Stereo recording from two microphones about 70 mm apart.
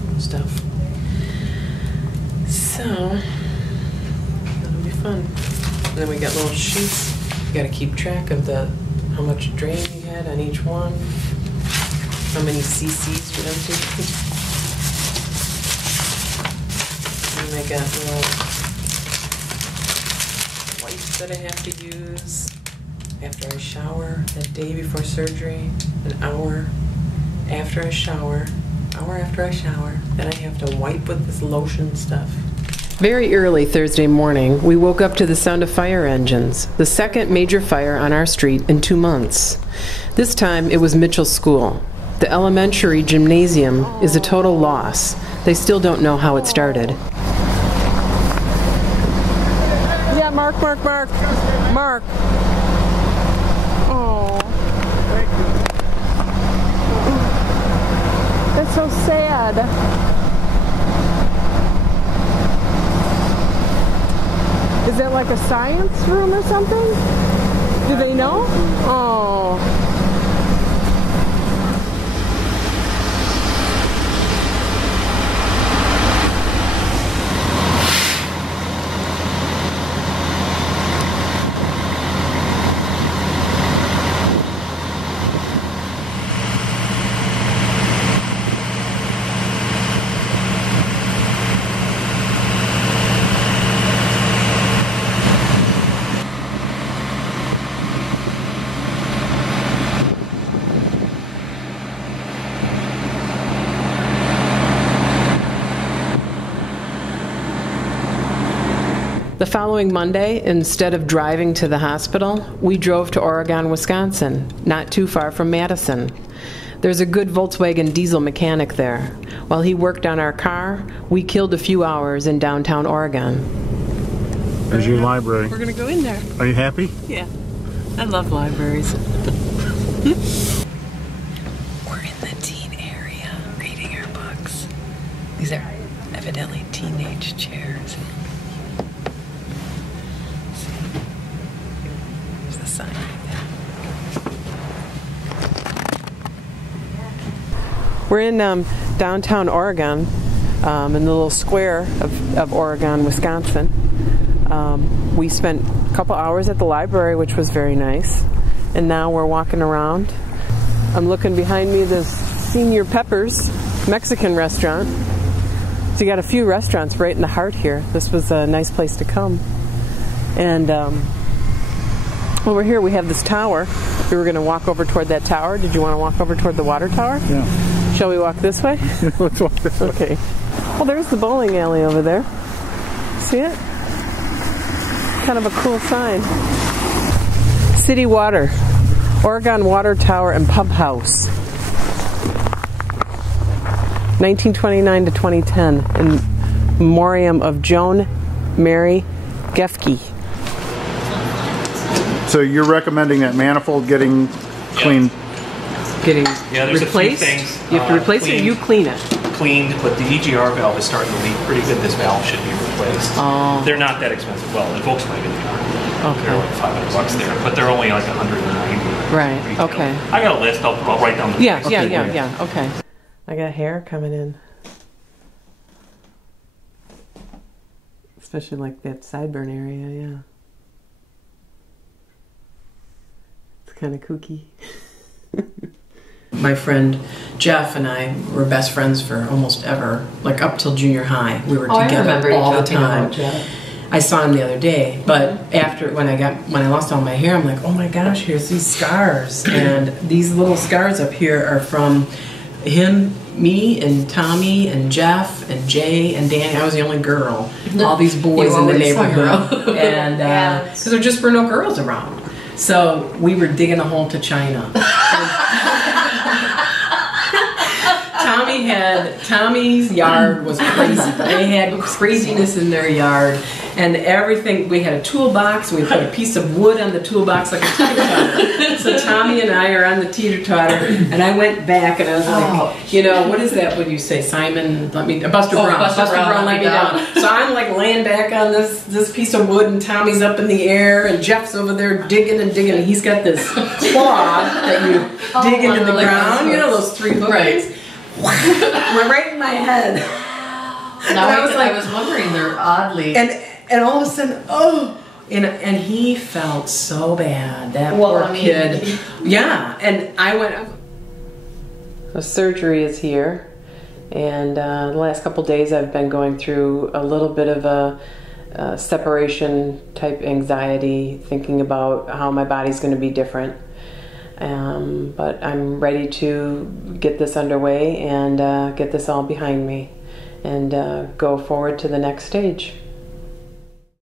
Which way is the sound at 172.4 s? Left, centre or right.
Right.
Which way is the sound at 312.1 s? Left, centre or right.
Centre.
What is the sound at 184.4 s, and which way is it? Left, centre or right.
Vehicle, left.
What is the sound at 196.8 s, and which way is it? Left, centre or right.
Speech, right.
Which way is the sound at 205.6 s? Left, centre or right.
Centre.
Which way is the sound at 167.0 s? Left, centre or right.
Right.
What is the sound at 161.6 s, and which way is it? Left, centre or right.
Speech, right.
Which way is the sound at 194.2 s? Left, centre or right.
Right.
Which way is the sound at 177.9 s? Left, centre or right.
Right.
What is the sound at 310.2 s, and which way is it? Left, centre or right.
Speech, centre.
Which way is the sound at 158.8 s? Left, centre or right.
Centre.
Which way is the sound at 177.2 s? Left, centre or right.
Left.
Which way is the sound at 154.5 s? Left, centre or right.
Right.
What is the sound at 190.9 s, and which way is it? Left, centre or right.
Speech, right.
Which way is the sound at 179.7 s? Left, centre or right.
Right.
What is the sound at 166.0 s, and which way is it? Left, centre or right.
Speech, right.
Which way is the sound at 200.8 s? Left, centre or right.
Centre.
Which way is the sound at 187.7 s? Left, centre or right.
Right.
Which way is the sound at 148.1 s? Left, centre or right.
Right.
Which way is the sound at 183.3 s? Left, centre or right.
Right.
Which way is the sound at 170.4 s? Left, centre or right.
Right.